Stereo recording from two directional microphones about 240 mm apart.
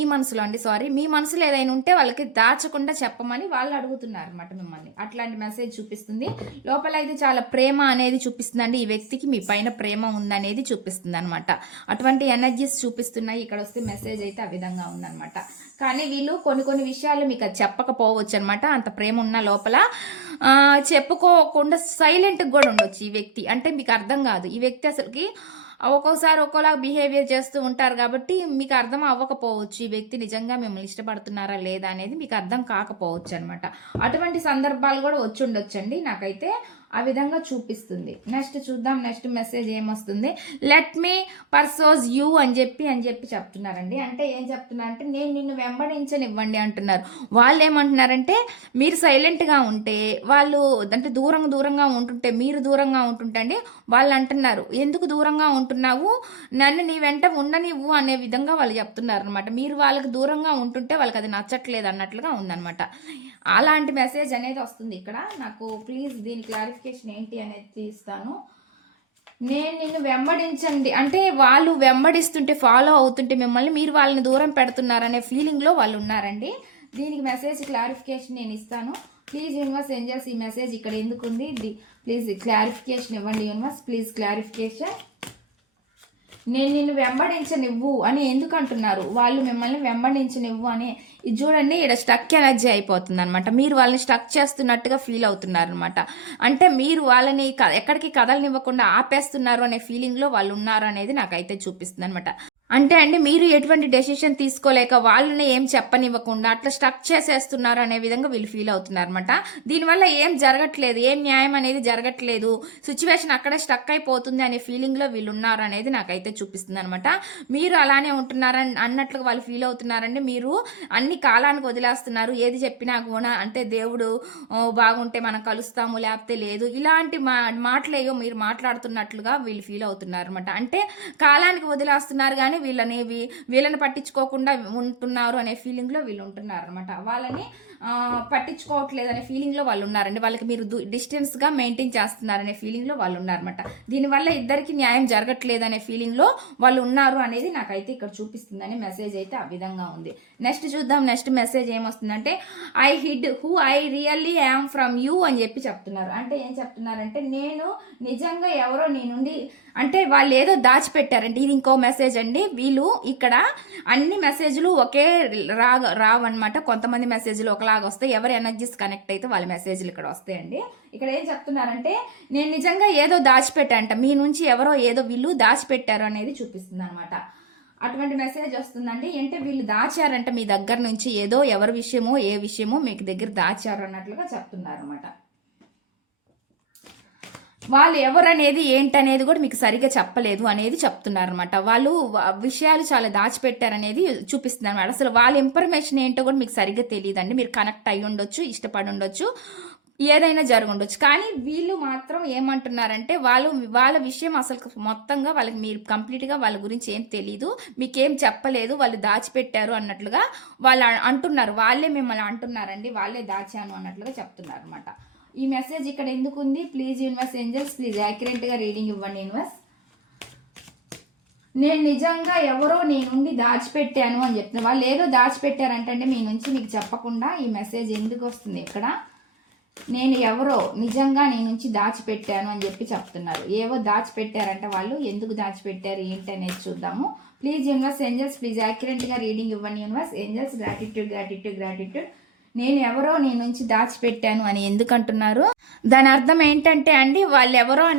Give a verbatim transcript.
మీ మనసులో అండి సారీ మీ మనసులో ఏదైనా ఉంటే వాళ్ళకి దాచకుండా చెప్పమని వాళ్ళు అడుగుతున్నారు అనమాట మిమ్మల్ని. అట్లాంటి మెసేజ్ చూపిస్తుంది. లోపల అయితే చాలా ప్రేమ అనేది చూపిస్తుందండి. ఈ వ్యక్తికి మీ పైన ప్రేమ ఉందనేది చూపిస్తుంది అనమాట. అటువంటి ఎనర్జీస్ చూపిస్తున్నాయి. ఇక్కడ వస్తే మెసేజ్ అయితే ఆ విధంగా ఉందన్నమాట. కానీ వీళ్ళు కొన్ని కొన్ని విషయాలు మీకు అది చెప్పకపోవచ్చు అనమాట. అంత ప్రేమ ఉన్న లోపల చెప్పుకోకుండా సైలెంట్గా కూడా ఉండొచ్చు ఈ వ్యక్తి. అంటే మీకు అర్థం కాదు. ఈ వ్యక్తి అసలుకి ఒక్కోసారి ఒక్కోలా బిహేవియర్ చేస్తూ ఉంటారు కాబట్టి మీకు అర్థం అవ్వకపోవచ్చు ఈ వ్యక్తి నిజంగా మిమ్మల్ని ఇష్టపడుతున్నారా లేదా అనేది మీకు అర్థం కాకపోవచ్చు అనమాట. అటువంటి సందర్భాలు కూడా వచ్చి ఉండొచ్చండి. నాకైతే ఆ విధంగా చూపిస్తుంది. నెక్స్ట్ చూద్దాం నెక్స్ట్ మెసేజ్ ఏమొస్తుంది. లెట్ మీ పర్సోజ్ యూ అని చెప్పి అని చెప్పి చెప్తున్నారండి. అంటే ఏం చెప్తున్నారంటే నేను నిన్ను వెంబడించనివ్వండి అంటున్నారు. వాళ్ళు ఏమంటున్నారంటే మీరు సైలెంట్గా ఉంటే వాళ్ళు అంటే దూరంగా దూరంగా ఉంటుంటే మీరు దూరంగా ఉంటుంటే అండి వాళ్ళు అంటున్నారు ఎందుకు దూరంగా ఉంటున్నావు నన్ను నీ వెంట ఉండనివ్వు అనే విధంగా వాళ్ళు చెప్తున్నారు అనమాట. మీరు వాళ్ళకి దూరంగా ఉంటుంటే వాళ్ళకి అది నచ్చట్లేదు అన్నట్లుగా ఉందన్నమాట. అలాంటి మెసేజ్ అనేది వస్తుంది ఇక్కడ. నాకు ప్లీజ్ దీని క్లారిఫికేషన్ ఏంటి అనేది తీస్తాను. నేను నిన్ను వెంబడించండి అంటే వాళ్ళు వెంబడిస్తుంటే ఫాలో అవుతుంటే మిమ్మల్ని మీరు వాళ్ళని దూరం పెడుతున్నారనే ఫీలింగ్లో వాళ్ళు ఉన్నారండి. దీనికి మెసేజ్ క్లారిఫికేషన్ నేను ఇస్తాను. ప్లీజ్ యూనివర్స్ ఏంజెల్స్ ఈ మెసేజ్ ఇక్కడ ఎందుకు ఉంది ప్లీజ్ క్లారిఫికేషన్ ఇవ్వండి యూనివర్స్. Please clarification. నేను నిన్ను వెంబడించనివ్వు అని ఎందుకు అంటున్నారు వాళ్ళు మిమ్మల్ని వెంబడించనివ్వు అని. ఇది చూడండి ఇక్కడ స్టక్ ఎనర్జీ అయిపోతుంది అనమాట. మీరు వాళ్ళని స్టక్ చేస్తున్నట్టుగా ఫీల్ అవుతున్నారు అనమాట. అంటే మీరు వాళ్ళని ఎక్కడికి కదలనివ్వకుండా ఆపేస్తున్నారు అనే ఫీలింగ్లో వాళ్ళు ఉన్నారు అనేది నాకైతే చూపిస్తుంది అనమాట. అంటే అండి మీరు ఎటువంటి డెసిషన్ తీసుకోలేక వాళ్ళని ఏం చెప్పనివ్వకుండా అట్లా స్టక్ చేసేస్తున్నారు అనే విధంగా వీళ్ళు ఫీల్ అవుతున్నారు అనమాట. దీనివల్ల ఏం జరగట్లేదు ఏం న్యాయం అనేది జరగట్లేదు సిచ్యువేషన్ అక్కడే స్టక్ అయిపోతుంది అనే ఫీలింగ్లో వీళ్ళు ఉన్నారు అనేది నాకైతే చూపిస్తుంది అనమాట. మీరు అలానే ఉంటున్నారని అన్నట్లుగా వాళ్ళు ఫీల్ అవుతున్నారండి. మీరు అన్ని కాలానికి వదిలేస్తున్నారు. ఏది చెప్పినా కూడా అంటే దేవుడు బాగుంటే మనం కలుస్తాము లేకపోతే లేదు ఇలాంటి మా మాటలేయో మీరు మాట్లాడుతున్నట్లుగా వీళ్ళు ఫీల్ అవుతున్నారు అనమాట. అంటే కాలానికి వదిలేస్తున్నారు కానీ వీళ్ళని వీళ్ళని పట్టించుకోకుండా ఉంటున్నారు అనే ఫీలింగ్లో వీళ్ళు ఉంటున్నారు అనమాట. వాళ్ళని పట్టించుకోవట్లేదు అనే ఫీలింగ్లో వాళ్ళు ఉన్నారండి. వాళ్ళకి మీరు డిస్టెన్స్గా మెయింటైన్ చేస్తున్నారనే ఫీలింగ్లో వాళ్ళు ఉన్నారనమాట. దీనివల్ల ఇద్దరికి న్యాయం జరగట్లేదు అనే ఫీలింగ్లో వాళ్ళు ఉన్నారు అనేది నాకైతే ఇక్కడ చూపిస్తుందని మెసేజ్ అయితే ఆ విధంగా ఉంది. నెక్స్ట్ చూద్దాం నెక్స్ట్ మెసేజ్ ఏమొస్తుందంటే I hid who I really yam from you అని చెప్పి చెప్తున్నారు. అంటే ఏం చెప్తున్నారంటే నేను నిజంగా ఎవరో నీ నుండి అంటే వాళ్ళు ఏదో దాచిపెట్టారంటే ఇది ఇంకో మెసేజ్ అండి. వీళ్ళు ఇక్కడ అన్ని మెసేజ్లు ఒకే రా రావన్నమాట. కొంతమంది మెసేజ్లు ఒకలాగా వస్తాయి. ఎవరి ఎనర్జీస్ కనెక్ట్ అయితే వాళ్ళ మెసేజ్లు ఇక్కడ వస్తాయండి. ఇక్కడ ఏం చెప్తున్నారంటే నేను నిజంగా ఏదో దాచిపెట్టానంట మీ నుంచి ఎవరో ఏదో వీళ్ళు దాచిపెట్టారు అనేది చూపిస్తుంది అనమాట. అటువంటి మెసేజ్ వస్తుందండి. అంటే వీళ్ళు దాచారంట మీ దగ్గర నుంచి ఏదో ఎవరి విషయమో ఏ విషయమో మీకు దగ్గర దాచారు అన్నట్లుగా చెప్తున్నారు అనమాట. వాళ్ళు ఎవరనేది ఏంటనేది కూడా మీకు సరిగా చెప్పలేదు అనేది చెప్తున్నారు అనమాట. వాళ్ళు విషయాలు చాలా దాచిపెట్టారనేది చూపిస్తుంది అనమాట. అసలు వాళ్ళ ఇన్ఫర్మేషన్ ఏంటో కూడా మీకు సరిగ్గా తెలియదండి. మీరు కనెక్ట్ అయ్యి ఉండొచ్చు ఇష్టపడి ఉండొచ్చు ఏదైనా జరుగుండొచ్చు. కానీ వీళ్ళు మాత్రం ఏమంటున్నారంటే వాళ్ళు వాళ్ళ విషయం అసలు మొత్తంగా వాళ్ళకి మీరు కంప్లీట్గా వాళ్ళ గురించి ఏం తెలీదు మీకేం చెప్పలేదు వాళ్ళు దాచిపెట్టారు అన్నట్లుగా వాళ్ళు అంటున్నారు. వాళ్ళే మిమ్మల్ని అంటున్నారండి వాళ్ళే దాచాను అన్నట్లుగా చెప్తున్నారు అనమాట. ఈ మెసేజ్ ఇక్కడ ఎందుకు ఉంది please universe angels please యాక్యురేట్గా reading ఇవ్వండి యూనివర్స్. నేను నిజంగా ఎవరో నీ నుండి దాచిపెట్టాను అని చెప్తున్నా. వాళ్ళు ఏదో దాచిపెట్టారంటే మీ నుంచి మీకు చెప్పకుండా ఈ మెసేజ్ ఎందుకు వస్తుంది ఇక్కడ నేను ఎవరో నిజంగా నీ నుంచి దాచిపెట్టాను అని చెప్పి చెప్తున్నారు. ఏవో దాచిపెట్టారంటే వాళ్ళు ఎందుకు దాచిపెట్టారు ఏంటి అనేది చూద్దాము. Please universe angels please యాక్యురేట్గా reading ఇవ్వండి universe angels. Gratitude gratitude gratitude. నేను ఎవరో నీ నుంచి దాచిపెట్టాను అని ఎందుకు అంటున్నారు దాని అర్థం ఏంటంటే అండి వాళ్ళు ఎవరో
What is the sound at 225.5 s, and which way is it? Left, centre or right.
A woman's voice, right.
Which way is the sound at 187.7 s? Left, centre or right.
Right.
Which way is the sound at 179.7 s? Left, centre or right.
Right.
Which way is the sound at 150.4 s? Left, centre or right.
Right.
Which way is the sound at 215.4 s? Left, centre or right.
Right.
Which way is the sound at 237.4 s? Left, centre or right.
Right.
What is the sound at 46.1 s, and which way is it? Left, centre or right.
A woman's voice, right.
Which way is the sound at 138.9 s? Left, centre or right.
Right.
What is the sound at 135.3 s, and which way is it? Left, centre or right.
A woman's voice, right.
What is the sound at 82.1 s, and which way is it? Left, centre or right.
A woman's voice, right.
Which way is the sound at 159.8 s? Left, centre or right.
Right.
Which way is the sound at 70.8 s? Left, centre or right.
Right.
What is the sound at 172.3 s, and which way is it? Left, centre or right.
A woman's voice, right.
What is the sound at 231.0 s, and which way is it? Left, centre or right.
A woman's voice, right.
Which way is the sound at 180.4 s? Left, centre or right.
Right.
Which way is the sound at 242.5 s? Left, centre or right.
Right.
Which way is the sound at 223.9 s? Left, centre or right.
Right.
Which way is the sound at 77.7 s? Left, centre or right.
Right.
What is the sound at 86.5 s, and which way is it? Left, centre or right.
A woman's voice, right.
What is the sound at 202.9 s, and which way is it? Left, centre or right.
A woman's voice, right.